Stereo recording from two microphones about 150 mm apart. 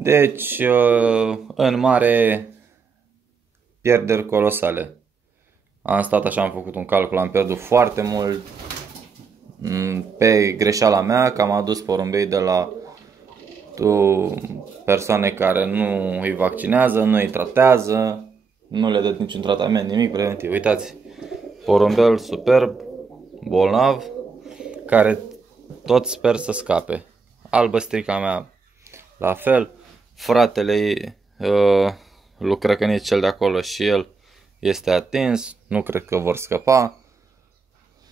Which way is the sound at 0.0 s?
15° right (ahead or behind).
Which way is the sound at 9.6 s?
20° right (ahead or behind).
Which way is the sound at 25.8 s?
5° right (ahead or behind).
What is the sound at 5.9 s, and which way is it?
Speech, 10° right (ahead or behind).